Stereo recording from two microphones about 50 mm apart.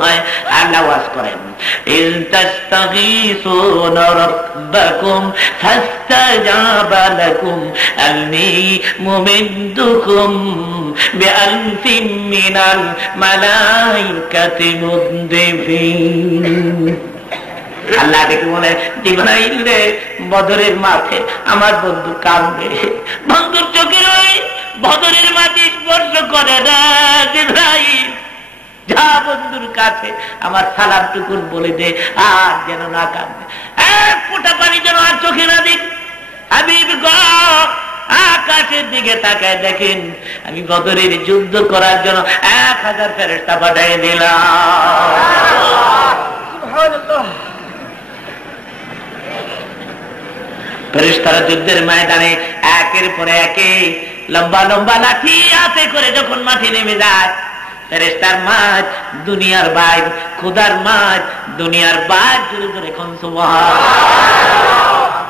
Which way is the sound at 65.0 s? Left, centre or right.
Left.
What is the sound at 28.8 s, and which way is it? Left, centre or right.
A man's voice, left.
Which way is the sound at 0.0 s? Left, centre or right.
Left.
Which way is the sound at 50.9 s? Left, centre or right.
Left.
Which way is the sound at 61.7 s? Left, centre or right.
Left.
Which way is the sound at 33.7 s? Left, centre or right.
Left.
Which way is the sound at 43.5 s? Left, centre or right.
Left.